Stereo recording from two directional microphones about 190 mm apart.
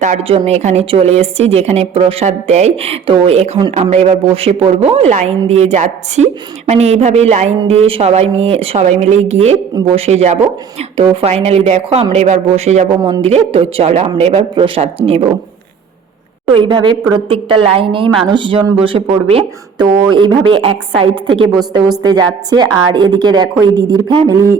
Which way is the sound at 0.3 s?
30° right (ahead or behind).